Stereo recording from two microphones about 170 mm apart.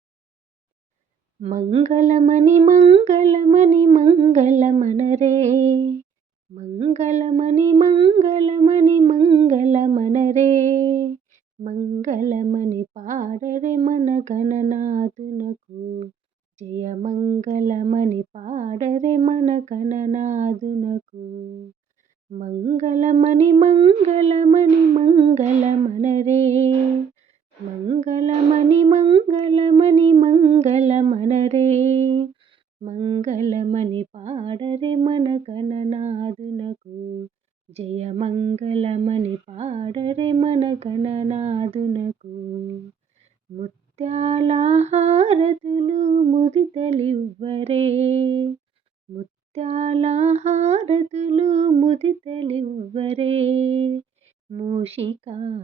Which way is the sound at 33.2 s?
45° right (ahead or behind).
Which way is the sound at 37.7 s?
35° right (ahead or behind).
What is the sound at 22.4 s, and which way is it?
Music, 45° right (ahead or behind).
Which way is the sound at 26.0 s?
40° right (ahead or behind).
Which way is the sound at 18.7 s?
40° right (ahead or behind).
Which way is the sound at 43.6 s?
40° right (ahead or behind).